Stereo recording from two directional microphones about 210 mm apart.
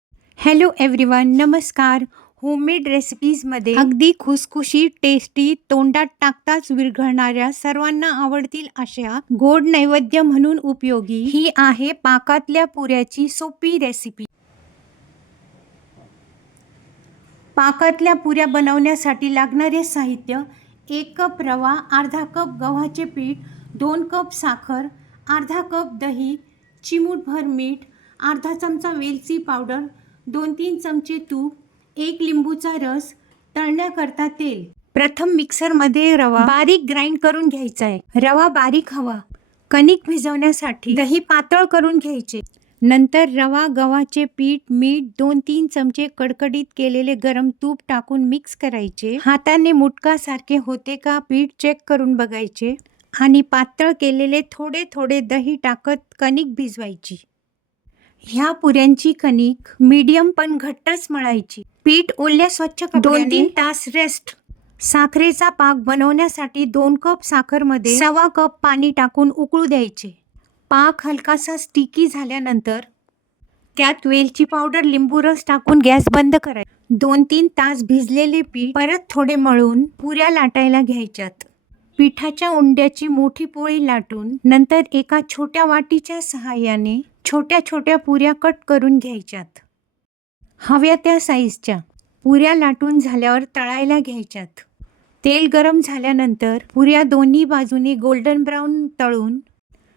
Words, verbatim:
Hello everyone, नमस्कार. Homemade रेसिपीजमध्ये अगदी खुसखुशीत, टेस्टी, तोंडात टाकताच विरघळणाऱ्या, सर्वांना आवडतील अशा गोड नैवेद्य म्हणून उपयोगी ही आहे पाकातल्या पुऱ्याची सोपी रेसिपी. पाकातल्या पुऱ्या बनवण्यासाठी लागणारे साहित्य: एक कप रवा, अर्धा कप गव्हाचे पीठ, दोन कप साखर, अर्धा कप दही, चिमूटभर मीठ, अर्धा चमचा वेलची पावडर, दोन तीन चमचे तूप, एक लिंबूचा रस, तळण्याकरता तेल. प्रथम मिक्सरमध्ये रवा बारीक ग्राइंड करून घ्यायचा आहे. रवा बारीक हवा. कणिक भिजवण्यासाठी दही पातळ करून घ्यायचे. नंतर रवा, गव्हाचे पीठ, मीठ, दोन तीन चमचे कडकडीत केलेले गरम तूप टाकून मिक्स करायचे. हाताने मुटकासारखे होते का पीठ चेक करून बघायचे आणि पातळ केलेले थोडे थोडे दही टाकत कणिक भिजवायची. ह्या पुऱ्यांची कणिक मीडियम पण घट्टच मळायची. पीठ ओल्या स्वच्छ दोन तीन तास रेस्ट. साखरेचा पाक बनवण्यासाठी दोन कप साखरमध्ये सव्वा कप पाणी टाकून उकळू द्यायचे. पाक हलकासा स्टिकी झाल्यानंतर त्यात वेलची पावडर, लिंबू रस टाकून गॅस बंद करायचा. दोन तीन तास भिजलेले पीठ परत थोडे मळून पुऱ्या लाटायला घ्यायच्यात. पिठाच्या उंड्याची मोठी पोळी लाटून नंतर एका छोट्या वाटीच्या सहाय्याने छोट्या छोट्या पुऱ्या कट करून घ्यायच्यात. हव्या त्या साईजच्या पुऱ्या लाटून झाल्यावर तळायला घ्यायच्यात. तेल गरम झाल्यानंतर पुऱ्या दोन्ही बाजूने गोल्डन ब्राऊन तळून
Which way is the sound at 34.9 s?
50° right (ahead or behind).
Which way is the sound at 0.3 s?
45° right (ahead or behind).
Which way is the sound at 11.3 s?
45° right (ahead or behind).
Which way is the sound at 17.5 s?
40° right (ahead or behind).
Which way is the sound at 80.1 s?
50° right (ahead or behind).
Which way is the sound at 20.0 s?
30° right (ahead or behind).